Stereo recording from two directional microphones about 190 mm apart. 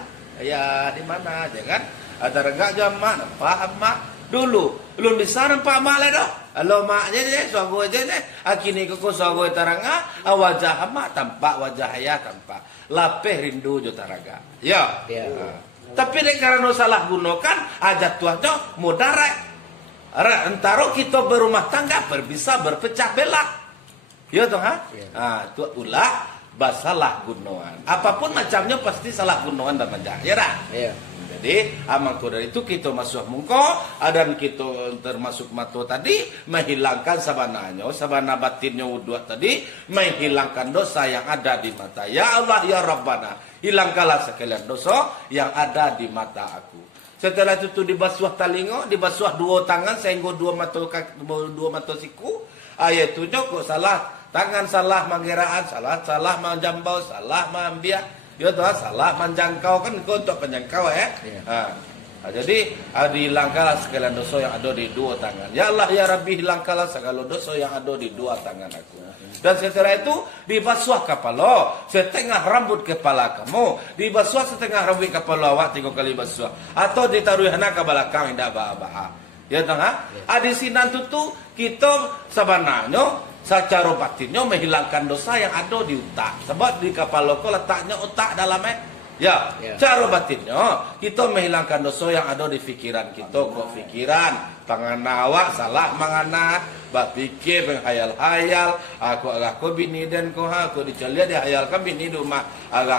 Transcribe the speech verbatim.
Ya di mana aja kan? Ada regak jam mak, paham mak dulu. Belum bisa nampak mak lah dah. Kalau mak je deh, suagu je deh. Akini koko suagu taranga, wajah mak tampak, wajah ayah tampak. Lapeh rindu jo taraga. Ya. Ya. Uh. Tapi dek karena salah gunakan ajat tuah jo mudarat. Antara kita berumah tangga berbisa berpecah belah. Ya toh ha? Ya. Ah, tu ulah basalah gunaan. Apapun macamnya pasti salah gunaan dan manjah. Ya dah. Ya. Jadi amang dari itu kita masuk mungko dan kita termasuk mato tadi menghilangkan sabananya sabana batinnya wudhu tadi menghilangkan dosa yang ada di mata. Ya Allah ya Rabbana, hilangkanlah sekalian dosa yang ada di mata aku. Setelah itu tu dibasuh talingo, dibasuh dua tangan sehingga dua mata dua mata siku. Ayat tu kok salah tangan, salah manggeraan, salah salah menjambau, salah mengambil. Ya tuh salah menjangkau kan kau untuk menjangkau ya. Yeah. Ha. Ha, jadi hilangkanlah segala dosa yang ada di dua tangan. Ya Allah ya Rabbi, hilangkanlah segala dosa yang ada di dua tangan aku. Dan setelah itu dibasuh kepala, setengah rambut kepala kamu, dibasuh setengah rambut kepala awak tiga kali basuh, atau ditaruh hana ke belakang tidak bah-bah. Ya tuh ha. Yeah. Di sini tu kita sebenarnya secara batinnya menghilangkan dosa yang ada di otak. Sebab di kepala kau letaknya otak dalam eh. Ya, yeah. Cara batinnya kita menghilangkan dosa yang ada di fikiran kita. Kau fikiran, pangana awak salah mangana, bak pikir menghayal-hayal. Aku agak kau bini dan kau aku diceliat dihayalkan bini di rumah agak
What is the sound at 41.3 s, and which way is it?
A man's voice, 10° right (ahead or behind).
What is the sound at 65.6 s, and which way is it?
A man's voice, 10° right (ahead or behind).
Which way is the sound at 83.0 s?
10° right (ahead or behind).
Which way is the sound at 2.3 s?
10° right (ahead or behind).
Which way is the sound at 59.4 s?
10° right (ahead or behind).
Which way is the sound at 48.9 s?
10° right (ahead or behind).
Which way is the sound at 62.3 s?
10° right (ahead or behind).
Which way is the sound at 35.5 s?
10° right (ahead or behind).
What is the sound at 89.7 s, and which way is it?
A man's voice, 10° right (ahead or behind).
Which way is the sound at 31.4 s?
10° right (ahead or behind).